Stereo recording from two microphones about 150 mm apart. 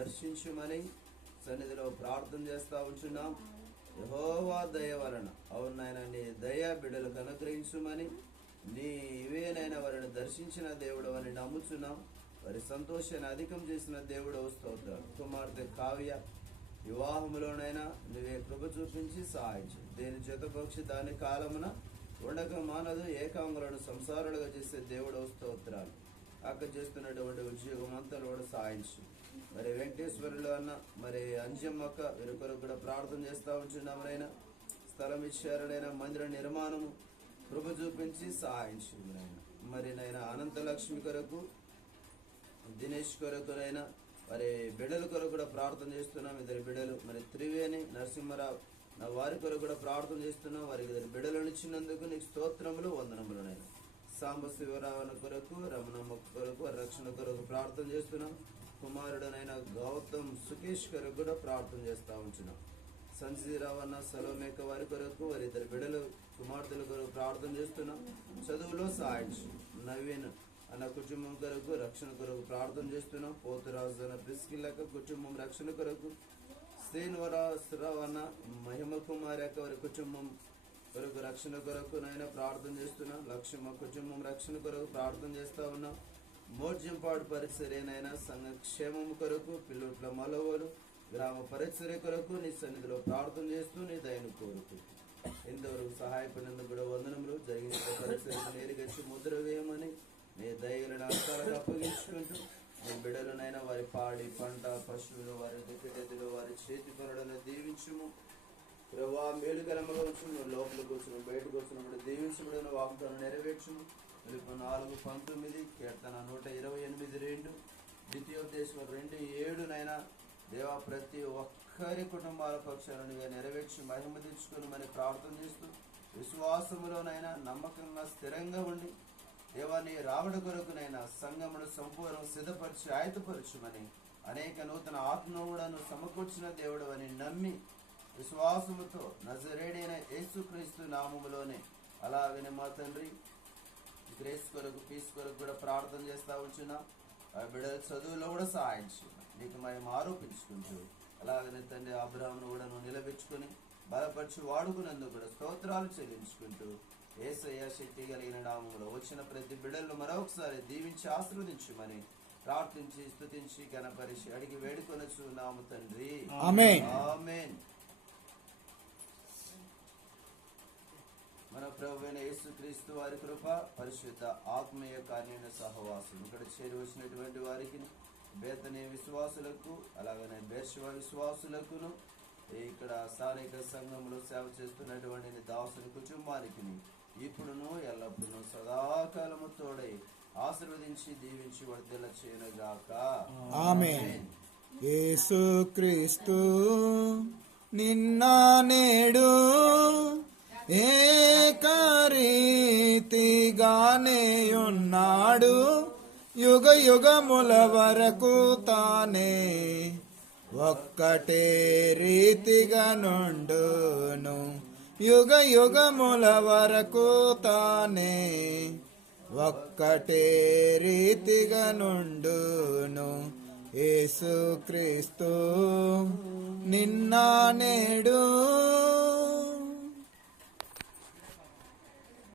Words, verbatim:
దర్శించుమని సన్నిధిలో ప్రార్థన చేస్తా ఉంటున్నాం. యెహోవా దయ వలన అవును నాయన నీ దయ బిడ్డలకు అనుగ్రహించుమని, నీవేనైనా వారిని దర్శించిన దేవుడు అని నమ్ముచున్నాం. వారి సంతోషాన్ని అధికం చేసిన దేవుడు స్తోత్రాలు. కుమార్తె కావ్య వివాహములోనైనా నువ్వే కృప చూపించి సహాయించు. దేని జతపక్షి దాని కాలమున ఉండక మానదు, ఏకాంగులను సంసారాలుగా చేసే దేవుడు స్తోత్రాలు. అక్క చేస్తున్నటువంటి ఉద్యోగం అంతా కూడా సాయించు. మరి వెంకటేశ్వరులు అన్న మరి అంజమ్మక్క వీరి కొరకు కూడా ప్రార్థన చేస్తా ఉంటున్నామునైనా. స్థలం ఇచ్చారునైనా, మందిర నిర్మాణము కృప చూపించి సహాయించు నాయన. మరి నైనా అనంతలక్ష్మి కొరకు, దినేష్ కొరకునైనా మరి బిడ్డల కొరకు కూడా ప్రార్థన చేస్తున్నాం. ఇద్దరు బిడ్డలు మరి త్రివేణి నరసింహరావు నా వారి కొరకు కూడా ప్రార్థన చేస్తున్నాం. వారికి ఇద్దరు బిడ్డలను ఇచ్చినందుకు నీకు స్తోత్రములు వందనములునైనా. సాంబ శివరావణ కొరకు, రమణమ్మ కొరకు, రక్షణ కొరకు ప్రార్థన చేస్తున్నాం. కుమారుడనైనా గౌతమ్ సుకేష్ కొరకు కూడా ప్రార్థన చేస్తా ఉంటున్నాం. సంజీరావన్న సలోమేక వారి కొరకు, వారి ఇద్దరు బిడ్డలు కుమార్తెల కొరకు ప్రార్థన చేస్తున్నాం. చదువులో సాయించు. నవీన్ అన్న కుటుంబం కొరకు, రక్షణ కొరకు ప్రార్థన చేస్తున్నాం. పోతురాజు అన్న ప్రిస్కిల్లక కుటుంబం రక్షణ కొరకు, శ్రీనివాసరావు అన్న మహిమ కుమారి అక్క వారి కుటుంబం కొరకు రక్షణ కొరకు నైనా ప్రార్థన చేస్తున్నాం. లక్ష్మ కుటుంబం రక్షణ కొరకు ప్రార్థన చేస్తా ఉన్నాం. మోర్జంపాడు పరిసరేనైనా సంఘ క్షేమం కొరకు, పిల్లుట్ల మలవోలు గ్రామ పరిసర కొరకు నీ సన్నిధిలో ప్రార్థన చేస్తూ నీ దయను కోరుతూ ఇంతవరకు సహాయపడినందుకు కూడా వందనములు. జరిగిన పరిసరను నేరుగచ్చి ముద్ర వేయమని నీ దయలను అంశాలకు అప్పగించుకుంటూ నీ బిడ్డలనైనా వారి పాడి పంట పశువులు వారి దిక్కడెద్దులు వారి చేతి పనులను దీవించుము. ప్రభా మేలు కలమగా వచ్చును. లోపలికి వచ్చును, బయటకు వచ్చినప్పుడు దీవించబడిన వాగ్దానం నెరవేర్చుము. పిలుపు నాలుగు పంతొమ్మిది, కీర్తన నూట ఇరవై ఎనిమిది రెండు, ద్వితీయోపదేశం రెండు ఏడునైనా దేవా ప్రతి ఒక్కరి కుటుంబాల పక్షాలను నెరవేర్చి మహిమ తెచ్చుకుని మరి ప్రార్థన చేస్తూ విశ్వాసములోనైనా నమ్మకంగా స్థిరంగా ఉండి దేవాన్ని రావణ కొరకునైనా సంఘమును సంపూర్ణం సిద్ధపరిచి ఆయతపరచుమని, అనేక నూతన ఆత్మను సమకూర్చిన దేవుడు అని నమ్మి విశ్వాసముతో నజరేడైన యేసుక్రీస్తు నామములోనే అలా విని మా తండ్రి గ్రేస్ కొరకు, పీస్ కొరకు కూడా ప్రార్థన చేస్తా ఉంటున్నా. ఆ బిడ్డల చదువులో కూడా సహాయించు. నీకు మేము ఆరోపించుకుంటూ అలాగనే తండ్రి అబ్రాహామును కూడా నువ్వు నిలబెట్టుకుని బలపరిచి వాడుకున్నందుకు కూడా స్తోత్రాలు చెల్లించుకుంటూ యేసయ్య శక్తి కలిగిన నామములో వచ్చిన ప్రతి బిడ్డలను మరొకసారి దీవించి ఆశీర్వదించుమని ప్రార్థించి స్తుతించి ఘనపరిచి అడిగి వేడుకొనొచ్చు నాము తండ్రి. ఆమేన్. ఆమేన్. మన ప్రభువైన యేసుక్రీస్తు వారి కృప, పరిశుద్ధ ఆత్మీయ కార్యమైన సహవాసం ఇక్కడ చేరి వచ్చినటువంటి వారికి, బేతనీ విశ్వాసులకు అలాగనే బేర్షవ విశ్వాసులకును, ఇక్కడ స్థానిక సంఘంలో సేవ చేస్తున్నటువంటి దాసుని కుటుంబానికి ఇప్పుడును ఎల్లప్పుడూ సదాకాలము తోడై ఆశీర్వదించి దీవించి వర్ధిల్ల చేయనుగాక. ఆమేన్. యేసుక్రీస్తు నిన్న నేడు ఏకరీతిగానే ఉన్నాడు, యుగ యుగముల వరకు తానే ఒక్కటే రీతిగా నుండును, యుగ యుగముల వరకు తానే ఒక్కటే రీతిగా నుండును. యేసుక్రీస్తు నిన్న నేడు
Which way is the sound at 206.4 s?
40° right (ahead or behind).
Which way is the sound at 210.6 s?
45° right (ahead or behind).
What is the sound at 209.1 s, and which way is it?
Mantra, 45° right (ahead or behind).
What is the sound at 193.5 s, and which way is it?
Mantra, 45° right (ahead or behind).